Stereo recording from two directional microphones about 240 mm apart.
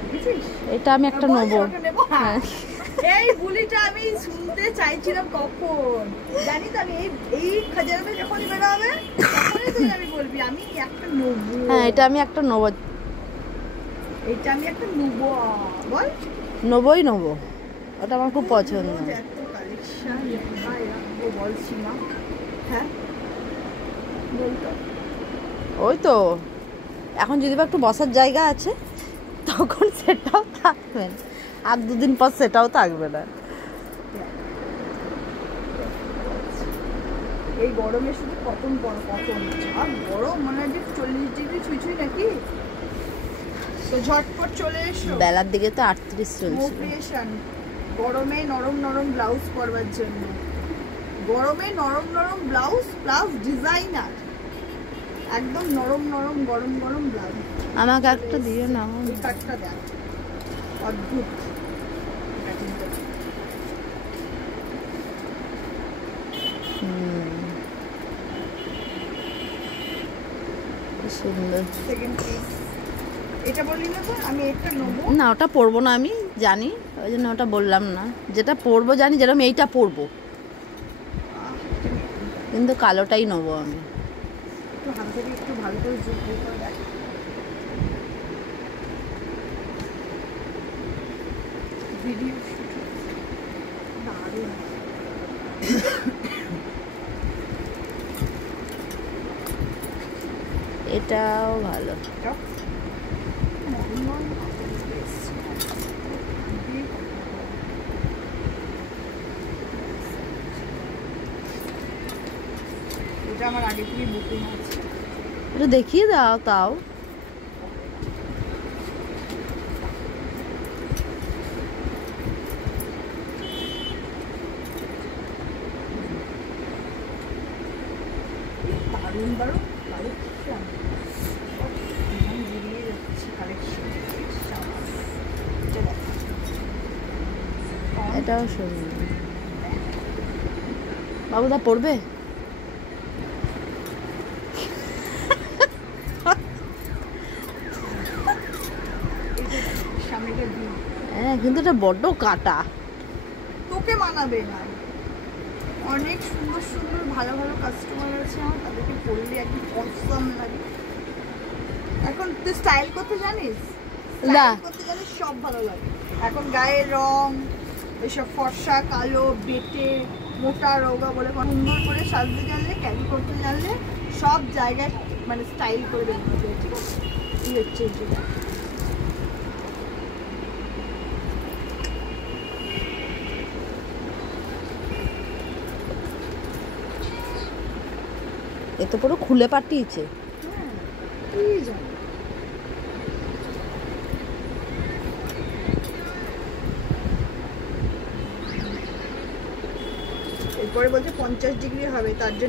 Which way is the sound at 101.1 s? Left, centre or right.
Left.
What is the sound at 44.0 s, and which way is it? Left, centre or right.
Speech, centre.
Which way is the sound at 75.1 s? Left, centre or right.
Left.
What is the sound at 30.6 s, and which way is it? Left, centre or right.
A woman's voice, centre.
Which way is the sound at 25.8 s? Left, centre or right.
Centre.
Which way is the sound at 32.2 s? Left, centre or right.
Centre.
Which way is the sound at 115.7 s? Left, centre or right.
Left.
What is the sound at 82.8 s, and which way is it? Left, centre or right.
Speech, left.